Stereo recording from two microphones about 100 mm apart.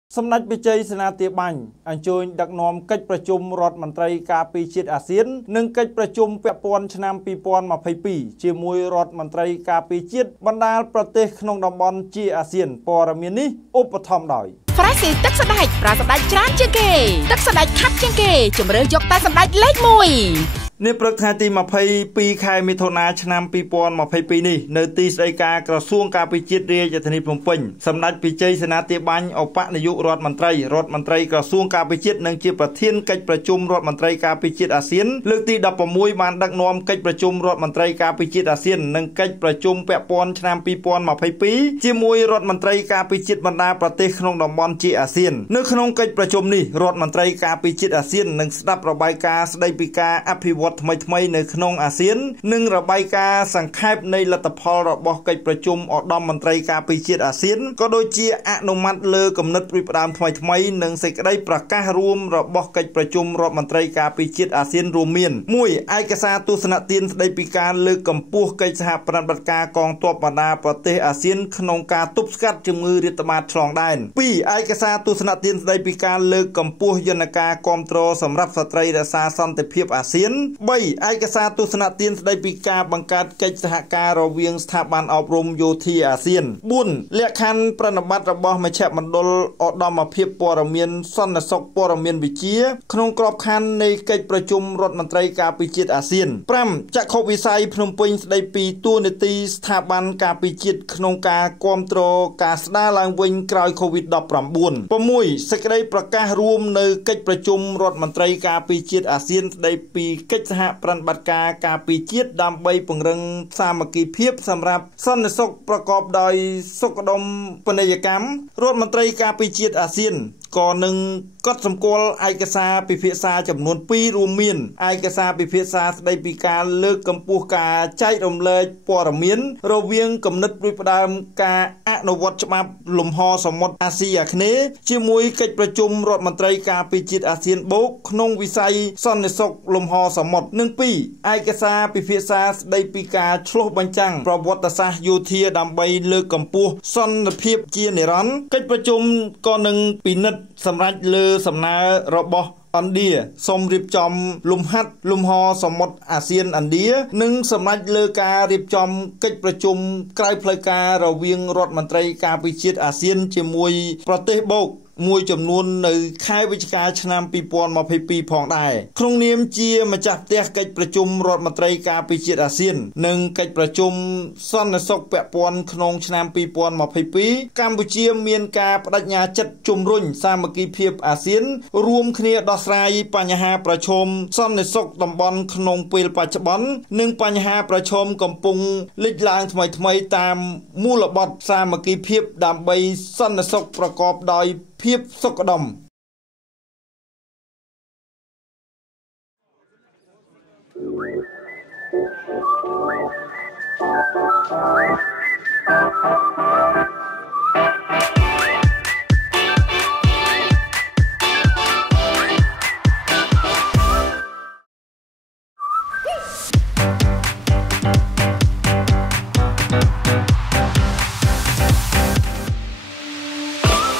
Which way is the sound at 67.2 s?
35° left (ahead or behind).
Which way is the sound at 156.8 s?
45° left (ahead or behind).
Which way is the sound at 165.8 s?
55° left (ahead or behind).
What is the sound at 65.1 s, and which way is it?
Speech, 30° left (ahead or behind).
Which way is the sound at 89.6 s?
40° left (ahead or behind).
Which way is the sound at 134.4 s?
50° left (ahead or behind).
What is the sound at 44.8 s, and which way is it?
Speech, 25° left (ahead or behind).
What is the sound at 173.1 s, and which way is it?
Speech, 50° left (ahead or behind).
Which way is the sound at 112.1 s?
40° left (ahead or behind).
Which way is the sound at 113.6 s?
40° left (ahead or behind).